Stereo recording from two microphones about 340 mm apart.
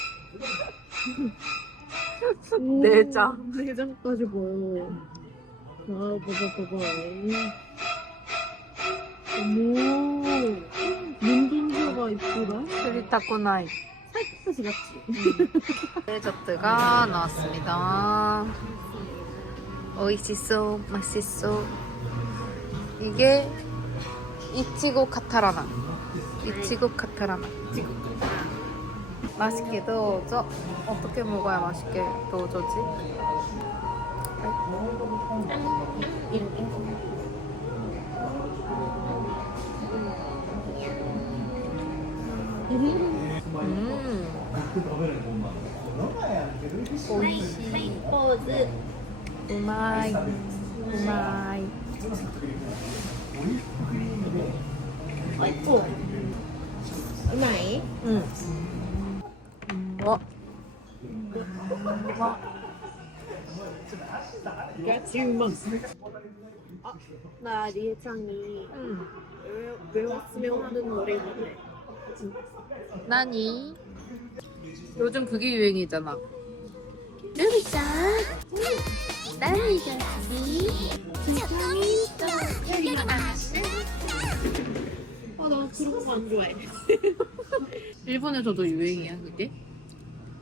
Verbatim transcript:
내장. 내장까지 보여. 아, 봐봐, 봐봐. 어머, 눈동자가 이쁘다. 스리타코나이. 살짝까지 같지? 데저트가 나왔습니다. 오이시소, 맛있어. 이게 이치고 카타라나. 이치고 카타라나. 맛있게 도우죠. 어떻게 먹어야 맛있게 도우죠지? 음. 오이시. 우마이. 우마이. 맛있어. 우마이? 응. 와. 와. 아, 나 리에짱이 응. 외웠으면 하는 노래 있는데. 나니? 요즘 그게 유행이잖아. 루비짱, 나이가 아, 나 그런 거 안 좋아해. 일본에서도 유행이야, 그게?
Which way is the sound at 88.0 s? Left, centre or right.
Centre.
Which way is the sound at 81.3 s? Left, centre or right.
Centre.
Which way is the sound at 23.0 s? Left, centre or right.
Centre.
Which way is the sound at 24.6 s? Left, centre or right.
Centre.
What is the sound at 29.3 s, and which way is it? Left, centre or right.
A woman's voice, centre.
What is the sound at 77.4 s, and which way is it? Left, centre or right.
Speech, centre.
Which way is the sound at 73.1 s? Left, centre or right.
Centre.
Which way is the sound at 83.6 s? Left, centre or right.
Centre.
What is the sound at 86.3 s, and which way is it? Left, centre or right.
Speech, right.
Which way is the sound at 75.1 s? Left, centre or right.
Centre.